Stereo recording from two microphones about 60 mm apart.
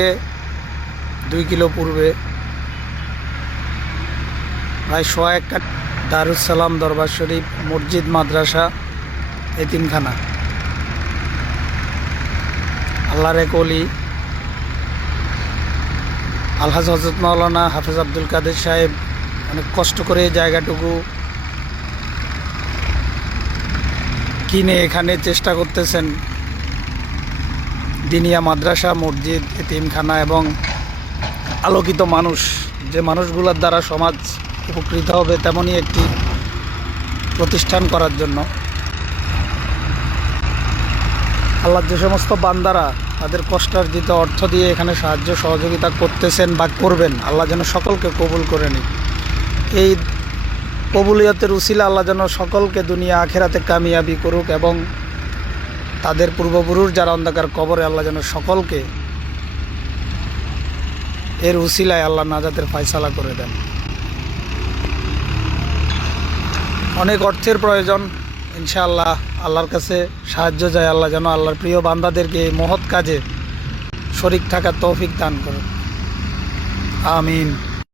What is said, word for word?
দুই কিলো পূর্বে প্রায় শো এক দারুস সালাম দরবার শরীফ মসজিদ মাদ্রাসা এতিমখানা আল্লাহর এক ওলি আলহাজ হযরত মাওলানা হাফেজ আব্দুল কাদের সাহেব অনেক কষ্ট করে জায়গাটুকু কিনে এখানে চেষ্টা করতেছেন দিনিয়া মাদ্রাসা মসজিদ এতিমখানা এবং আলোকিত মানুষ যে মানুষগুলোর দ্বারা সমাজ উপকৃত হবে তেমনই একটি প্রতিষ্ঠান করার জন্য আল্লাহর যে সমস্ত বান্দারা তাদের কষ্টার্জিত অর্থ দিয়ে এখানে সাহায্য সহযোগিতা করতেছেন বা করবেন আল্লাহ যেন সকলকে কবুল করে নিন। এই কবুলিয়তের উসিলা আল্লাহ যেন সকলকে দুনিয়া আখেরাতে কামিয়াবি করুক এবং তাদের পূর্বপুরুষ যারা অন্ধকার কবরে আল্লাহ যেন সকলকে এর উসিলায় আল্লাহ নাজাতের ফয়সালা করে দেন। অনেক অর্থের প্রয়োজন, ইনশাআল্লাহ আল্লাহর কাছে সাহায্য চাই। আল্লাহ যেন আল্লাহর প্রিয় বান্দাদেরকে এই মহৎ কাজে শরীক থাকার তৌফিক দান করুন, আমিন।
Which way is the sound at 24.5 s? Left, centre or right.
Right.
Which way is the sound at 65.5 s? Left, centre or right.
Left.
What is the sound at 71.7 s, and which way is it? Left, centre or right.
Speech, centre.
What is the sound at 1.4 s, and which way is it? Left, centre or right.
Speech, centre.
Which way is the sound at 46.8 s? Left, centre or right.
Centre.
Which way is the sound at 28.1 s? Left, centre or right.
Right.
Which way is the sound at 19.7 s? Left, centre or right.
Right.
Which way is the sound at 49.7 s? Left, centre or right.
Centre.